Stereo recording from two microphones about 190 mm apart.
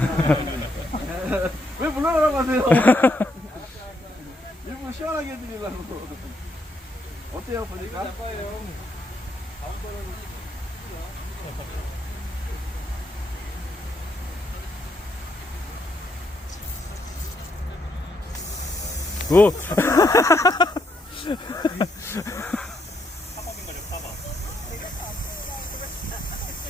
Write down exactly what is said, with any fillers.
왜 물러나라고 하세요? 일부러 시원하게 해드리려고. 어때요, 보니까? 오!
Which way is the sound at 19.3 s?
10° left (ahead or behind).